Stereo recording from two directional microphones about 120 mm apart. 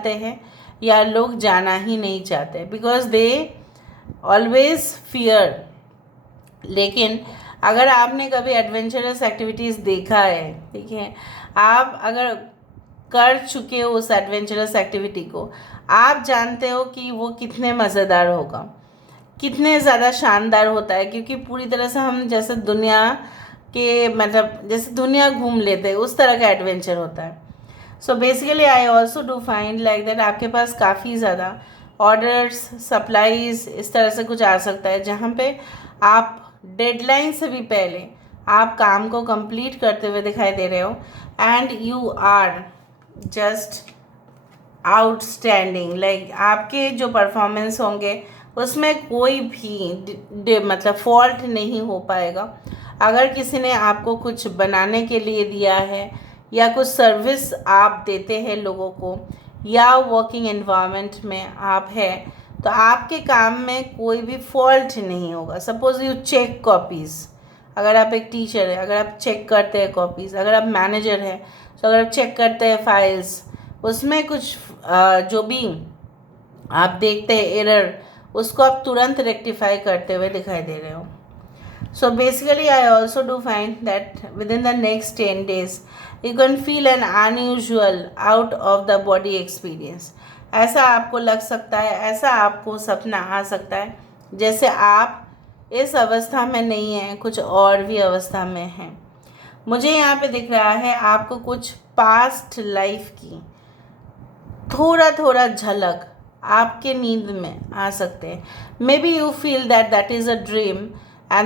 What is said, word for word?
हैं या लोग जाना ही नहीं चाहते, बिकॉज दे ऑलवेज फियर। लेकिन अगर आपने कभी एडवेंचरस एक्टिविटीज़ देखा है, ठीक है, आप अगर कर चुके हो उस एडवेंचरस एक्टिविटी को, आप जानते हो कि वो कितने मज़ेदार होगा, कितने ज़्यादा शानदार होता है। क्योंकि पूरी तरह से हम जैसे दुनिया के मतलब जैसे दुनिया घूम लेते हैं उस तरह का एडवेंचर होता है। So basically I also do find like that आपके पास काफ़ी ज़्यादा ऑर्डर्स, सप्लाईज़ इस तरह से कुछ आ सकता है जहाँ पे आप डेडलाइन से भी पहले आप काम को कंप्लीट करते हुए दिखाई दे रहे हो, and you are just outstanding. Like आपके जो परफॉर्मेंस होंगे उसमें कोई भी मतलब फॉल्ट नहीं हो पाएगा। अगर किसी ने आपको कुछ बनाने के लिए दिया है या कुछ सर्विस आप देते हैं लोगों को, या वर्किंग एनवायरनमेंट में आप हैं, तो आपके काम में कोई भी फॉल्ट नहीं होगा। सपोज़ यू चेक कॉपीज़, अगर आप एक टीचर है, अगर आप चेक करते हैं कॉपीज़, अगर आप मैनेजर हैं तो अगर आप चेक करते हैं फाइल्स, उसमें कुछ जो भी आप देखते हैं एरर, उसको आप तुरंत रेक्टिफाई करते हुए दिखाई दे रहे हो। So basically I also do find that with in the next ten days you can feel N unusual out of the body experience. ऐसा आपको लग सकता है, ऐसा आपको सपना आ सकता है जैसे आप इस अवस्था में नहीं हैं, कुछ और भी अवस्था में हैं। मुझे यहाँ पे दिख रहा है आपको कुछ पास्ट लाइफ की थोड़ा थोड़ा झलक आपके नींद में आ सकते हैं। May be you feel that that is a dream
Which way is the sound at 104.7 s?
20° left (ahead or behind).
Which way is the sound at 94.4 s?
35° left (ahead or behind).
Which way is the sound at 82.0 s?
30° left (ahead or behind).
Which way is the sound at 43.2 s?
25° left (ahead or behind).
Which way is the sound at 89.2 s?
35° left (ahead or behind).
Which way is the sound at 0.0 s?
30° left (ahead or behind).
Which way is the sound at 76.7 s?
30° left (ahead or behind).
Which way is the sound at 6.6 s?
40° left (ahead or behind).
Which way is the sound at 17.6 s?
30° left (ahead or behind).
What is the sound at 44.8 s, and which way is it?
A woman's voice, 20° left (ahead or behind).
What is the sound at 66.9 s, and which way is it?
A woman's voice, 30° left (ahead or behind).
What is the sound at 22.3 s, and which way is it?
A woman's voice, 40° left (ahead or behind).